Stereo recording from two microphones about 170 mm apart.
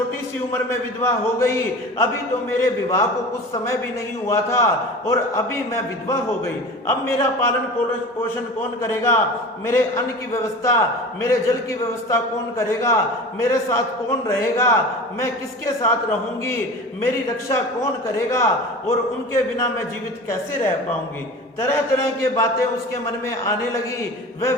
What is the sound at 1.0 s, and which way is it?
A man's voice, 15° left (ahead or behind).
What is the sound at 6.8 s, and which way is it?
A man's voice, 15° left (ahead or behind).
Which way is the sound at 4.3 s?
15° left (ahead or behind).